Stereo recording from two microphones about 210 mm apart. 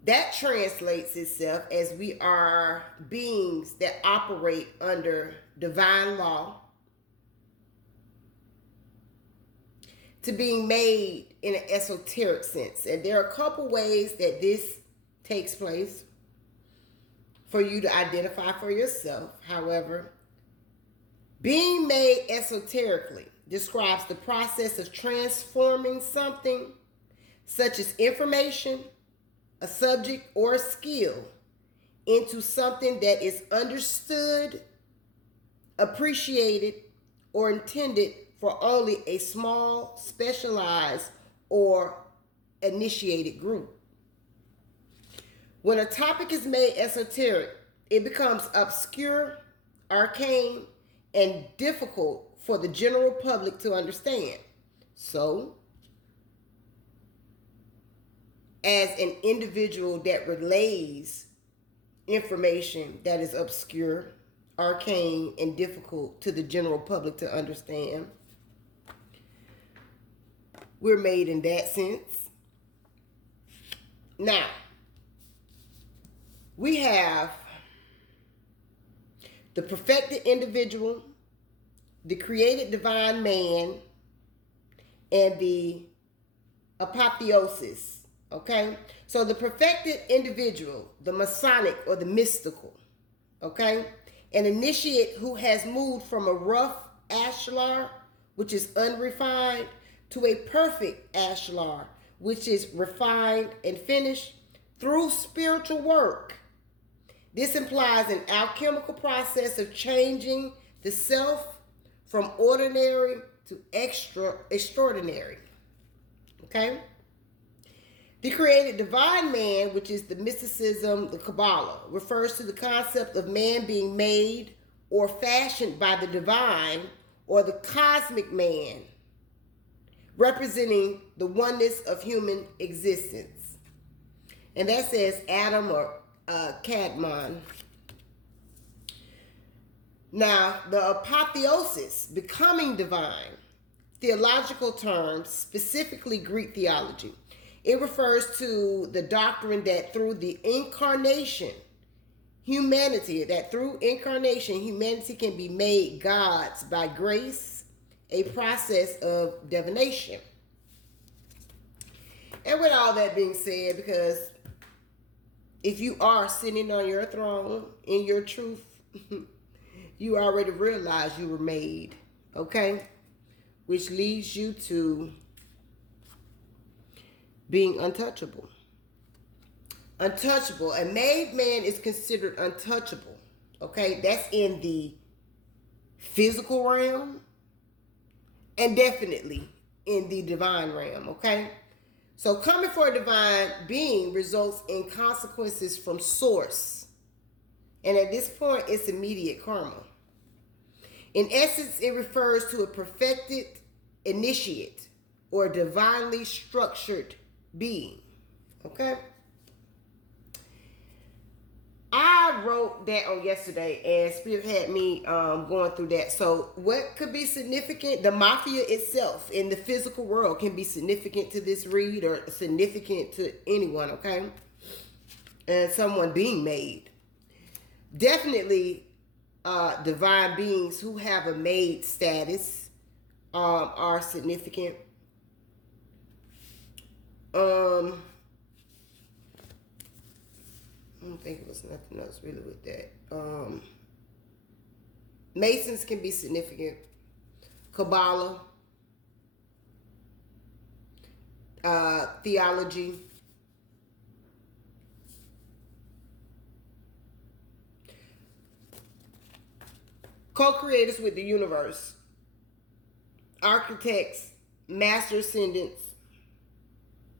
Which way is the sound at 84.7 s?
35° left (ahead or behind).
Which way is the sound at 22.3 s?
35° left (ahead or behind).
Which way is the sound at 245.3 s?
40° left (ahead or behind).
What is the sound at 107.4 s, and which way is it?
A woman's voice, 35° left (ahead or behind).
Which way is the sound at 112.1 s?
40° left (ahead or behind).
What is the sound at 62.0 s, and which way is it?
A man's voice, 35° left (ahead or behind).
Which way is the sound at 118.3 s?
35° left (ahead or behind).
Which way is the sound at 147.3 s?
35° left (ahead or behind).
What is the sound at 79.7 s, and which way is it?
Speech, 35° left (ahead or behind).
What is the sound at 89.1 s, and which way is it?
A woman's voice, 30° left (ahead or behind).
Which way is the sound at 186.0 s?
30° left (ahead or behind).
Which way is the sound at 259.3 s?
35° left (ahead or behind).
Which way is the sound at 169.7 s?
35° left (ahead or behind).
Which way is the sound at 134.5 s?
35° left (ahead or behind).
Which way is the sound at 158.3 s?
40° left (ahead or behind).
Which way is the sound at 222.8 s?
35° left (ahead or behind).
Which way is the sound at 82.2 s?
35° left (ahead or behind).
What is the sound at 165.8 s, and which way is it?
A man's voice, 30° left (ahead or behind).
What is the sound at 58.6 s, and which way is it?
A man's voice, 35° left (ahead or behind).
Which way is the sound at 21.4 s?
35° left (ahead or behind).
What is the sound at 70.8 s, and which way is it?
Speech, 40° left (ahead or behind).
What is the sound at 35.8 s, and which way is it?
Speech, 35° left (ahead or behind).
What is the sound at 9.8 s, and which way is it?
Speech, 35° left (ahead or behind).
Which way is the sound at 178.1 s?
30° left (ahead or behind).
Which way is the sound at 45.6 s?
35° left (ahead or behind).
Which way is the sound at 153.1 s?
35° left (ahead or behind).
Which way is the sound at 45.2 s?
20° left (ahead or behind).